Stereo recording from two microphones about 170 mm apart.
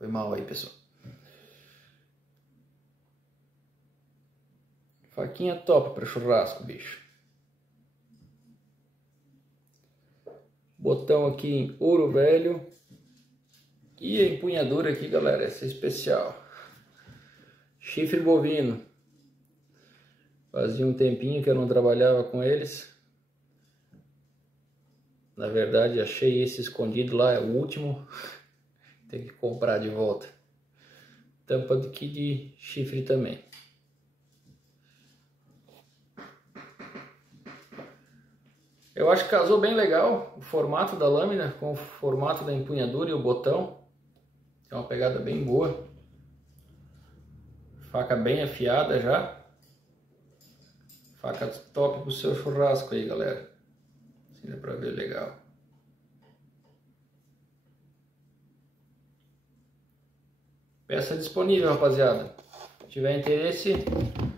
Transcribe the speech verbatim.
Foi mal aí, pessoal. Faquinha top para churrasco, bicho. Botão aqui em ouro velho. E a empunhadura aqui, galera, essa é especial. Chifre bovino. Fazia um tempinho que eu não trabalhava com eles. Na verdade, achei esse escondido lá, é o último. Tem que comprar de volta. Tampa aqui de chifre também. Eu acho que casou bem legal o formato da lâmina com o formato da empunhadura e o botão. Tem uma pegada bem boa. Faca bem afiada já. Faca top pro seu churrasco aí, galera. Assim dá pra ver legal. Peça disponível, rapaziada. Se tiver interesse,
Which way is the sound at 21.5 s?
15° left (ahead or behind).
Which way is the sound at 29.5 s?
15° left (ahead or behind).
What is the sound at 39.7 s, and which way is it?
Speech, 5° left (ahead or behind).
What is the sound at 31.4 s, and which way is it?
Speech, 15° left (ahead or behind).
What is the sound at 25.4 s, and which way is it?
Speech, 15° left (ahead or behind).